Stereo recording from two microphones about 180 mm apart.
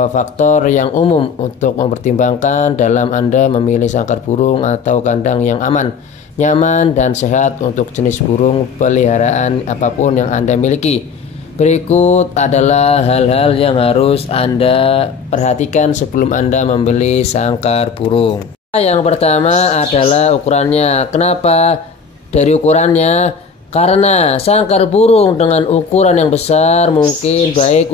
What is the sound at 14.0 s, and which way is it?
Speech, 35° left (ahead or behind).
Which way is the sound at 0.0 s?
45° left (ahead or behind).